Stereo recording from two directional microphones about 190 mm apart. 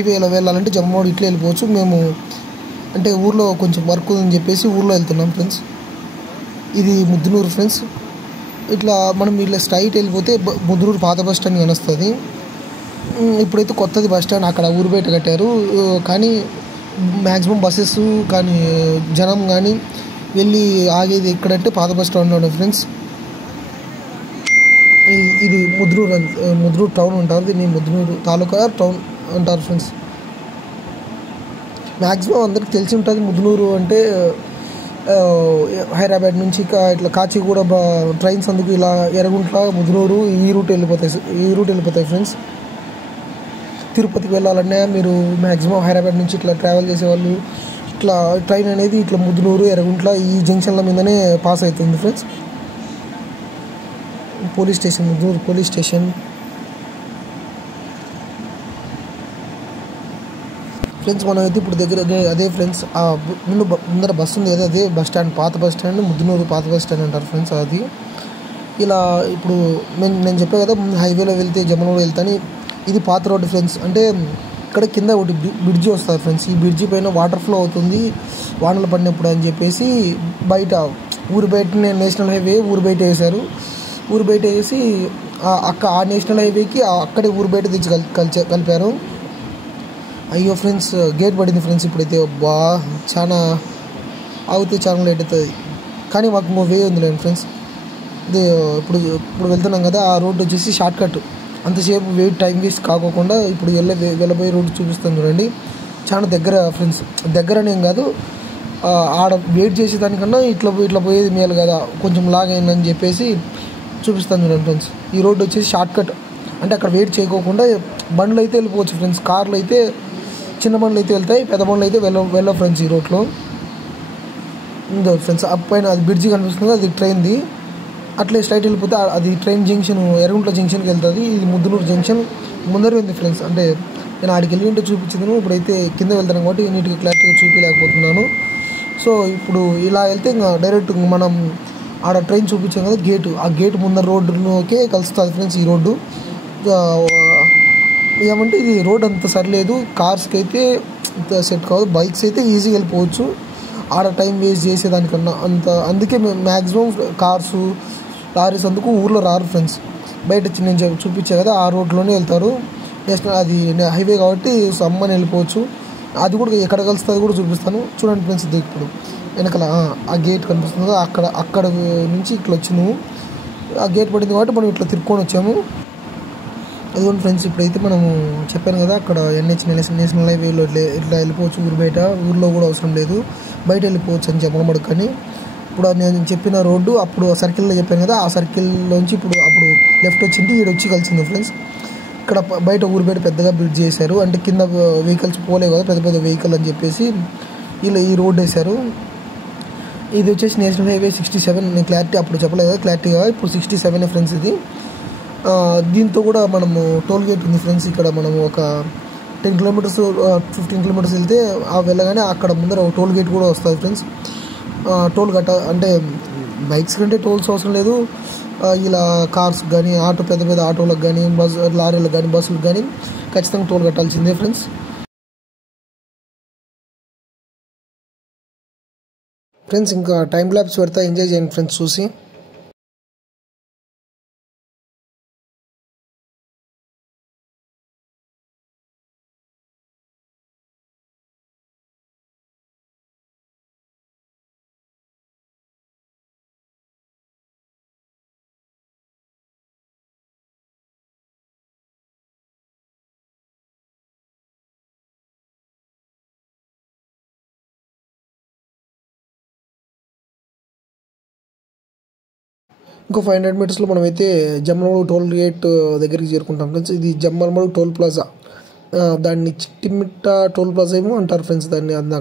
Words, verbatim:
వెళ్ళాలంటే జమ్మోడు ఇట్లా వెళ్ళిపోవచ్చు. మేము అంటే ఊర్లో కొంచెం వర్క్ ఉందని చెప్పేసి ఊర్లో వెళ్తున్నాం ఫ్రెండ్స్. ఇది ముద్దునూరు ఫ్రెండ్స్. ఇట్లా మనం ఇట్లా స్ట్రైట్ వెళ్ళిపోతే ముద్దునూరు పాత బస్ స్టాండ్ కనిస్తుంది. ఇప్పుడైతే కొత్తది బస్ స్టాండ్ అక్కడ ఊరు బయట కట్టారు. కానీ మ్యాక్సిమం బస్సెస్ కానీ జనం కానీ వెళ్ళి ఆగేది ఎక్కడంటే పాత బస్ స్టాండ్లో ఫ్రెండ్స్. ఇది ముద్దునూరు ముద్దునూరు టౌన్ ఉంటారు. దీన్ని ముద్దునూరు తాలూకా టౌన్ అంటారు ఫ్రెండ్స్. మ్యాక్సిమం అందరికి తెలిసి ఉంటుంది ముద్దునూరు అంటే హైదరాబాద్ నుంచి ఇట్లా కాచిగూడ ట్రైన్స్ అందుకు ఇలా ఎర్రగుంట్ల ముద్దునూరు ఈ రూట్ వెళ్ళిపోతాయి ఈ రూట్ వెళ్ళిపోతాయి ఫ్రెండ్స్. తిరుపతికి వెళ్ళాలన్నా మీరు మ్యాక్సిమం హైదరాబాద్ నుంచి ఇట్లా ట్రావెల్ చేసేవాళ్ళు ఇట్లా ట్రైన్ అనేది ఇట్లా ముద్దునూరు ఎర్రగుంట్ల ఈ జంక్షన్ల మీదనే పాస్ అవుతుంది friends. Police station Muddanur police station friends. మనం అయితే ఇప్పుడు దగ్గర అదే అదే ఫ్రెండ్స్ ఆ ముందు ముందర బస్సు ఉంది కదా అదే బస్ స్టాండ్ పాత బస్ స్టాండ్ ముద్దునూరు పాత బస్ స్టాండ్ అంటారు ఫ్రెండ్స్. అది ఇలా ఇప్పుడు నేను నేను చెప్పాను కదా హైవేలో వెళ్తే జమ్మనూరు వెళ్తాను. ఇది పాత రోడ్డు ఫ్రెండ్స్. అంటే ఇక్కడ కింద ఒకటి బ్రిడ్జి వస్తుంది ఫ్రెండ్స్. ఈ బ్రిడ్జి పైన వాటర్ ఫ్లో అవుతుంది వానలు పడినప్పుడు అని చెప్పేసి బయట ఊరు బయటనే నేషనల్ హైవే ఊరు బయట వేశారు. ఊరు బయట వేసి అక్క ఆ నేషనల్ హైవేకి అక్కడే ఊరు బయట తెచ్చి కలిచే కలిపారు. అయ్యో ఫ్రెండ్స్ గేట్ పడింది ఫ్రెండ్స్. ఇప్పుడైతే బా చాలా ఆగితే చాలా లేట్ అవుతుంది కానీ మాకు ఇంకో వే ఉందిలేండి ఫ్రెండ్స్. ఇది ఇప్పుడు ఇప్పుడు వెళ్తున్నాం కదా ఆ రోడ్డు వచ్చేసి షార్ట్ కట్. అంతసేపు వెయిట్ టైం వేస్ట్ కాకోకుండా ఇప్పుడు వెళ్ళే వెళ్ళబోయే రోడ్డు చూపిస్తాను చూడండి. చాలా దగ్గర ఫ్రెండ్స్. దగ్గరనేం కాదు ఆడ వెయిట్ చేసేదానికన్నా ఇట్లా ఇట్లా పోయేది మేలు కదా కొంచెం లాగ్ అయిందని చెప్పేసి చూపిస్తాను చూడండి ఫ్రెండ్స్. ఈ రోడ్డు వచ్చేసి షార్ట్ కట్. అంటే అక్కడ వెయిట్ చేయకోకుండా బండ్లు అయితే వెళ్ళిపోవచ్చు ఫ్రెండ్స్. కార్లు అయితే చిన్న బండ్లు అయితే వెళ్తాయి పెద్ద బండ్లు అయితే వెళ్ళ వెళ్ళవు ఫ్రెండ్స్. ఈ రోడ్లో ఉందో ఫ్రెండ్స్ అప్ పైన అది బ్రిడ్జి కనిపిస్తుంది అది ట్రైన్ది. అట్లే స్ట్రైట్ వెళ్ళిపోతే అది ట్రైన్ జంక్షన్ ఎర్రగుంట్ల జంక్షన్కి వెళ్తుంది. ఇది ముద్దునూరు జంక్షన్ ముందరే ఉంది ఫ్రెండ్స్. అంటే నేను ఆడికి వెళ్ళి ఉంటే చూపించింది. ఇప్పుడైతే కింద వెళ్తాను కాబట్టి నీట్గా క్లారిటీగా చూపించలేకపోతున్నాను. సో ఇప్పుడు ఇలా వెళ్తే ఇంకా డైరెక్ట్ మనం ఆడ ట్రైన్ చూపించాం కదా గేటు ఆ గేట్ ముందర రోడ్డులోకే కలుస్తుంది ఫ్రెండ్స్. ఈ రోడ్డు ఏమంటే ఇది రోడ్ అంత సరిలేదు కార్స్కి అయితే సెట్ కాదు. బైక్స్ అయితే ఈజీగా వెళ్ళిపోవచ్చు ఆడ టైం వేస్ట్ చేసేదానికన్నా అంత. అందుకే మ్యాక్సిమం కార్సు లారీస్ అందుకు ఊర్లో రారు ఫ్రెండ్స్. బయట నేను చూపించా కదా ఆ రోడ్లోనే వెళ్తారు. నేషనల్ అది హైవే కాబట్టి సమ్మని వెళ్ళిపోవచ్చు. అది కూడా ఎక్కడ కలుస్తుంది కూడా చూపిస్తాను చూడండి ఫ్రెండ్స్. ఇది ఇప్పుడు వెనకాల ఆ గేట్ కనిపిస్తుంది అక్కడ అక్కడ నుంచి ఇట్లా వచ్చినాము. ఆ గేట్ పడింది కాబట్టి మనం ఇట్లా తిరుక్కొని వచ్చాము. అదిగోండి ఫ్రెండ్స్. ఇప్పుడైతే మనము చెప్పాను కదా అక్కడ ఎన్హెచ్ నేషనల్ హైవేలో ఇట్లా ఇట్లా వెళ్ళిపోవచ్చు ఊరు బయట. ఊర్లో కూడా అవసరం లేదు బయట వెళ్ళిపోవచ్చు అని చెప్పమడు. కానీ ఇప్పుడు నేను చెప్పిన రోడ్డు అప్పుడు సర్కిల్లో చెప్పాను కదా ఆ సర్కిల్లోంచి ఇప్పుడు అప్పుడు లెఫ్ట్ వచ్చింది ఈడ వచ్చి కలిసింది ఫ్రెండ్స్. ఇక్కడ బయట ఊరు బయట పెద్దగా బ్రిడ్జ్ చేశారు. అంటే కింద వెహికల్స్ పోలేవు కదా పెద్ద పెద్ద వెహికల్ అని చెప్పేసి ఇలా ఈ రోడ్డు వేశారు. ఇది వచ్చేసి నేషనల్ హైవే సిక్స్టీ సెవెన్. నేను క్లారిటీ అప్పుడు చెప్పలేదు కదా క్లారిటీగా. ఇప్పుడు సిక్స్టీ సెవెన్ ఫ్రెండ్స్. ఇది దీంతో కూడా మనము టోల్ గేట్ ఉంది ఫ్రెండ్స్. ఇక్కడ మనము ఒక టెన్ కిలోమీటర్స్ ఫిఫ్టీన్ కిలోమీటర్స్ వెళ్తే ఆ వెళ్ళగానే అక్కడ ముందర ఒక టోల్ గేట్ కూడా వస్తుంది ఫ్రెండ్స్. టోల్ కట్ట అంటే బైక్స్ కంటే టోల్స్ అవసరం లేదు. ఇలా కార్స్ కానీ ఆటో పెద్ద పెద్ద ఆటోలకు కానీ బస్ లారీలకు కానీ బస్సులకు కానీ ఖచ్చితంగా టోల్ కట్టాల్సిందే ఫ్రెండ్స్. ఫ్రెండ్స్ ఇంకా టైం ల్యాప్స్ పెడతా ఎంజాయ్ చేయండి ఫ్రెండ్స్ చూసి. ఇంకో ఫైవ్ హండ్రెడ్ మీటర్స్లో మనమైతే జమ్మలమడుగు టోల్ గేట్ దగ్గరికి చేరుకుంటాం ఫ్రెండ్స్. ఇది జమ్మలమడుగు టోల్ ప్లాజా. దాన్ని చిట్టిమిట్ట టోల్ ప్లాజా ఏమో అంటారు ఫ్రెండ్స్ దాన్ని.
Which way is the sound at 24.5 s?
Centre (ahead or behind).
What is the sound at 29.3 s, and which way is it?
Speech, 20° right (ahead or behind).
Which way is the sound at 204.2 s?
10° right (ahead or behind).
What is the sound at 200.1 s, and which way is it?
Speech, 10° right (ahead or behind).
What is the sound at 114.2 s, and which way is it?
Speech, 5° right (ahead or behind).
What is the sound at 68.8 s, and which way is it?
Speech, 10° right (ahead or behind).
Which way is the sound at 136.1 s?
10° right (ahead or behind).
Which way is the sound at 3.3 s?
20° right (ahead or behind).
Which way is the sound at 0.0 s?
20° right (ahead or behind).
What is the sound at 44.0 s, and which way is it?
Speech, 10° right (ahead or behind).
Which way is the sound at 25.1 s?
15° right (ahead or behind).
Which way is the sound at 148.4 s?
10° right (ahead or behind).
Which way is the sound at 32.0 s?
20° right (ahead or behind).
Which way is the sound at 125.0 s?
15° right (ahead or behind).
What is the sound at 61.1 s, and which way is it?
Speech, 20° right (ahead or behind).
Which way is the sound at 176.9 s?
15° right (ahead or behind).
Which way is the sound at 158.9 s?
10° right (ahead or behind).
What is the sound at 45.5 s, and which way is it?
Speech, 10° right (ahead or behind).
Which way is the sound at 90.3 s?
20° right (ahead or behind).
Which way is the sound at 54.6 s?
15° right (ahead or behind).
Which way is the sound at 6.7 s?
15° right (ahead or behind).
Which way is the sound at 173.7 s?
15° right (ahead or behind).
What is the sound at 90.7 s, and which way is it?
Speech, 15° right (ahead or behind).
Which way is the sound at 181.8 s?
10° right (ahead or behind).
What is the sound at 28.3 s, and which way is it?
Speech, centre (ahead or behind).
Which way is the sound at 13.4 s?
15° right (ahead or behind).